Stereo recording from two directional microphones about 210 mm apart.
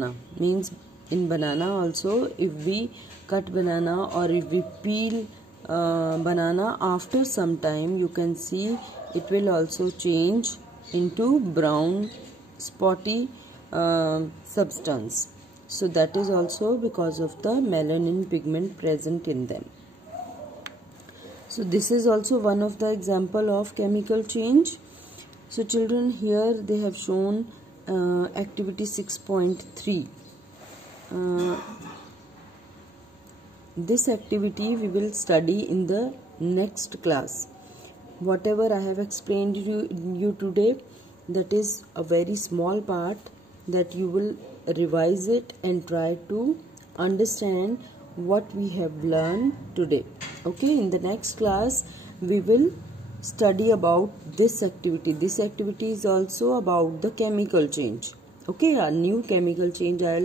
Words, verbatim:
means in banana also, if we cut banana or if we peel uh, banana, after some time you can see it will also change into brown spotty uh, substance. So that is also because of the melanin pigment present in them. So this is also one of the example of chemical change. So children, here they have shown uh, activity six point three. Uh, this activity we will study in the next class. Whatever I have explained you, you today, that is a very small part that you will revise it and try to understand what we have learned today. Okay, in the next class we will study about this activity. This activity is also about the chemical change. Okay, a new chemical change I will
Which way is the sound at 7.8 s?
15° left (ahead or behind).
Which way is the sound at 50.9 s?
15° right (ahead or behind).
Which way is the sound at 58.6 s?
15° right (ahead or behind).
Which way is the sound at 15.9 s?
15° left (ahead or behind).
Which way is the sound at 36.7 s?
15° left (ahead or behind).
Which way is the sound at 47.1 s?
15° right (ahead or behind).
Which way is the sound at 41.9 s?
15° right (ahead or behind).